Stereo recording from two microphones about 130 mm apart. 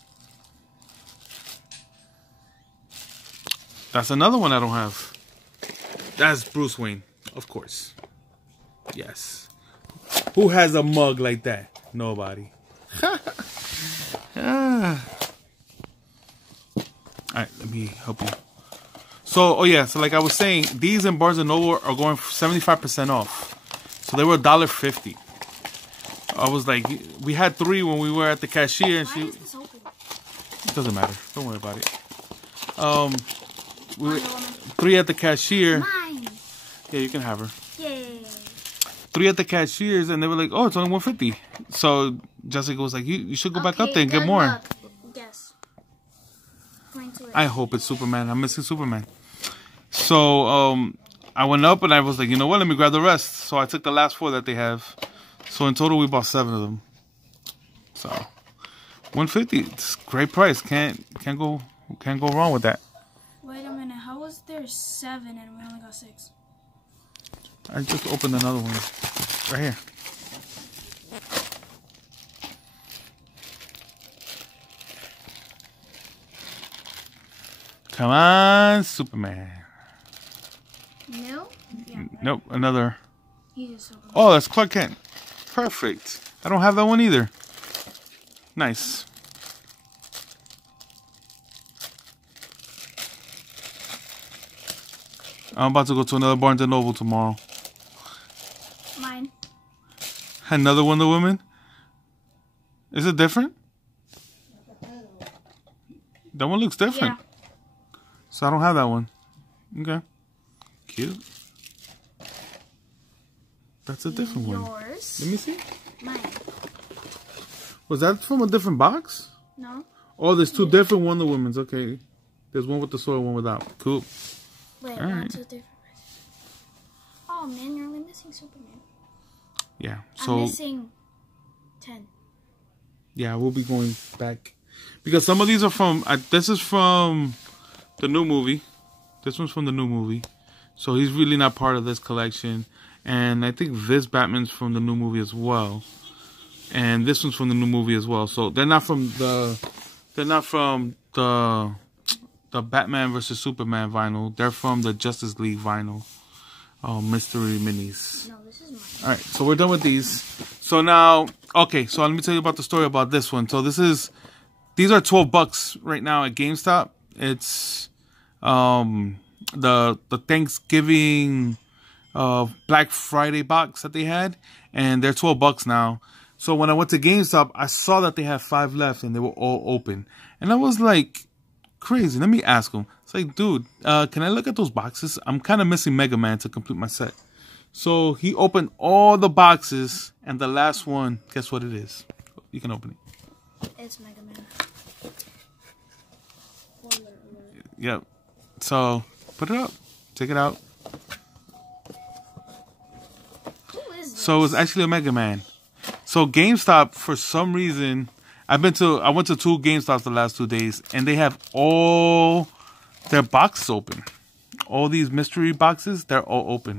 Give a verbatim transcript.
That's another one I don't have. That's Bruce Wayne, of course. Yes. Who has a mug like that? Nobody. ah. Alright, let me help you. So, oh yeah, so like I was saying, these in Barnes and Noble are going seventy-five percent off. So they were a dollar fifty. I was like, we had three when we were at the cashier, and she. It doesn't matter. Don't worry about it. Um, we were three at the cashier. Mine. Yeah, you can have her. Yeah. Three at the cashiers, and they were like, "Oh, it's only one fifty." So Jessica was like, "You, you should go okay, back up there and get more." Luck. Yes. I hope it's Superman. I'm missing Superman. So um, I went up and I was like, you know what? Let me grab the rest. So I took the last four that they have. So in total, we bought seven of them. So one fifty. It's a great price. Can't can't go can't go wrong with that. Wait a minute. How was there seven and we only got six? I just opened another one right here. Come on, Superman. No? Yeah, right. Nope, another. Superman. Oh, that's Clark Kent. Perfect. I don't have that one either. Nice. I'm about to go to another Barnes and Noble tomorrow. Mine. Another Wonder Woman? Is it different? That one looks different. Yeah. So I don't have that one. Okay. Cute. That's a different Yours. one. Yours? Let me see. Mine. Was that from a different box? No. Oh, there's two different Wonder Womans. Okay. There's one with the sword, one without. Cool. Wait, All right. two different. Oh man, you're only missing Superman. Yeah. So I'm missing ten. Yeah, we'll be going back because some of these are from. Uh, this is from the new movie. This one's from the new movie, so he's really not part of this collection. And I think this Batman's from the new movie as well, and this one's from the new movie as well. So they're not from the. They're not from the. The Batman versus Superman vinyl. They're from the Justice League vinyl. Oh, mystery minis. No, this is mine. Alright, so we're done with these. So now, okay, so let me tell you about the story about this one. So this is, these are twelve bucks right now at GameStop. It's um, the the Thanksgiving uh, Black Friday box that they had. And they're twelve bucks now. So when I went to GameStop, I saw that they had five left and they were all open. And I was like, crazy. Let me ask him. It's like, dude, uh, can I look at those boxes? I'm kind of missing Mega Man to complete my set. So he opened all the boxes, and the last one, guess what it is? You can open it. It's Mega Man. Yep. So put it up. Take it out. Who is this? So it's actually a Mega Man. So GameStop, for some reason, I've been to, I went to two GameStops the last two days, and they have all their boxes open. All these mystery boxes, they're all open.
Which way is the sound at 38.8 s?
5° right (ahead or behind).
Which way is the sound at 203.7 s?
5° right (ahead or behind).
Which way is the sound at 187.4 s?
45° left (ahead or behind).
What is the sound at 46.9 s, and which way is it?
Speech, 10° left (ahead or behind).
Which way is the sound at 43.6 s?
5° right (ahead or behind).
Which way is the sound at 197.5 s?
Centre (ahead or behind).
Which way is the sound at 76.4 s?
10° right (ahead or behind).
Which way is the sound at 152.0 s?
5° left (ahead or behind).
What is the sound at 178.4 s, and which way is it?
Speech, 25° left (ahead or behind).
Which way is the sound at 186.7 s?
25° left (ahead or behind).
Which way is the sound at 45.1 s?
5° left (ahead or behind).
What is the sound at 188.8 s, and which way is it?
Speech, 10° right (ahead or behind).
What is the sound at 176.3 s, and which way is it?
Speech, 15° left (ahead or behind).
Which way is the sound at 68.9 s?
70° right (ahead or behind).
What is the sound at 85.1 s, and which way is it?
Crumpling, centre (ahead or behind).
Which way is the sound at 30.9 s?
15° left (ahead or behind).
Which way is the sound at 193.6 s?
15° left (ahead or behind).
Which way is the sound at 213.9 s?
20° left (ahead or behind).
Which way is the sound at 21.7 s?
5° left (ahead or behind).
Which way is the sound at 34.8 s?
10° left (ahead or behind).